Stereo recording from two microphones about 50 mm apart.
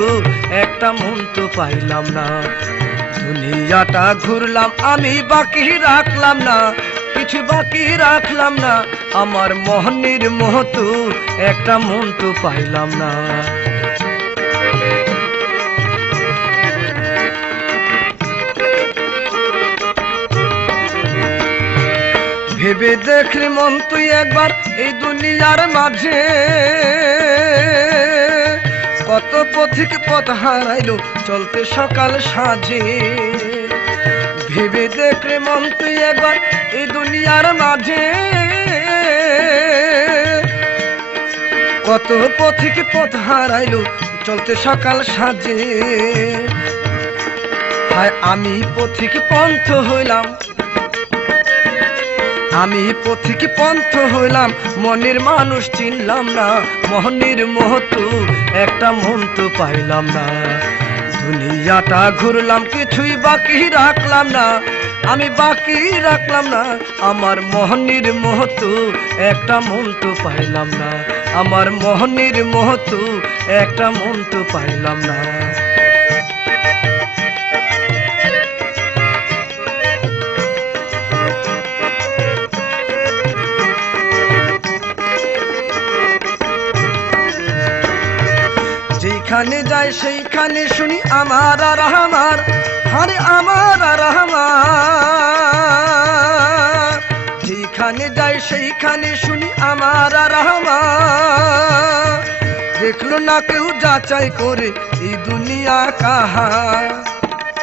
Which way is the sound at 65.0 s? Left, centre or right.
Left.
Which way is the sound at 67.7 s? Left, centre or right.
Left.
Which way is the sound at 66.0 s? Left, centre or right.
Left.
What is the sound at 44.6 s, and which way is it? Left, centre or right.
Music, left.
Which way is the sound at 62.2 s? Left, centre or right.
Left.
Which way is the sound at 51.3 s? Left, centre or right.
Left.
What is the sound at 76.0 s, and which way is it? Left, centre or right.
Music, left.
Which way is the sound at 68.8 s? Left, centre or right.
Left.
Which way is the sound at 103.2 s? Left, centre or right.
Left.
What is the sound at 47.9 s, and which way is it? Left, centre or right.
Music, left.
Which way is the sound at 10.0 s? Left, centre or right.
Left.